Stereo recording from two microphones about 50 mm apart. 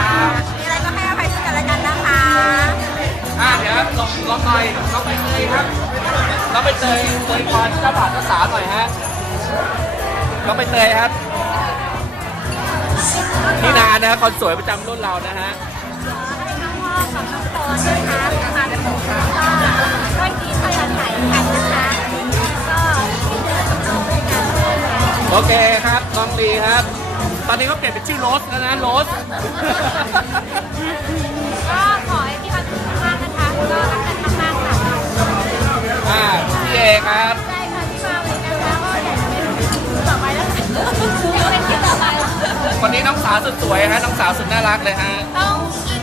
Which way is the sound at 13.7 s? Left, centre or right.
Right.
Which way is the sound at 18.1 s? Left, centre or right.
Centre.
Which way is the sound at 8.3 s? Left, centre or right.
Centre.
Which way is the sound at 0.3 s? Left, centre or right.
Centre.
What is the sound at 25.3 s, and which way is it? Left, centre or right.
Speech, right.